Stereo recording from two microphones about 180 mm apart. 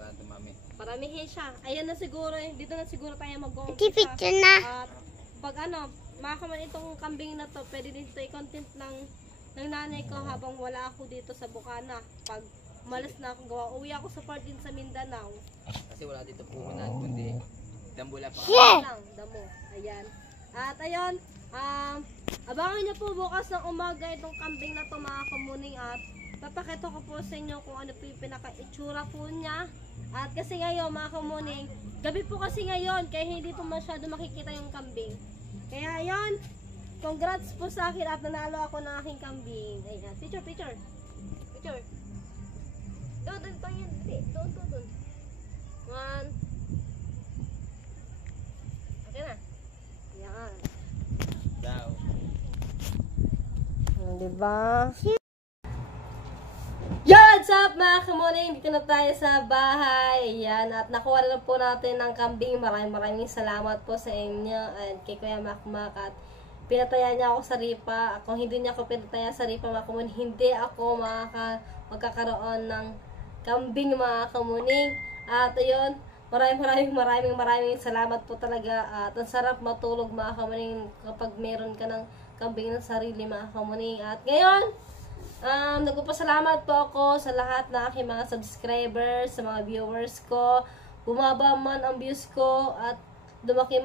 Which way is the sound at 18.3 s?
10° left (ahead or behind).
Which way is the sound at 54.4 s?
15° left (ahead or behind).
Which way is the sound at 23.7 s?
10° left (ahead or behind).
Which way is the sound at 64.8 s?
Centre (ahead or behind).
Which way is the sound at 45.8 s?
5° left (ahead or behind).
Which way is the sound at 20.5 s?
10° left (ahead or behind).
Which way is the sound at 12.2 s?
15° left (ahead or behind).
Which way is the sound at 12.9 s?
Centre (ahead or behind).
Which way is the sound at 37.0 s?
10° left (ahead or behind).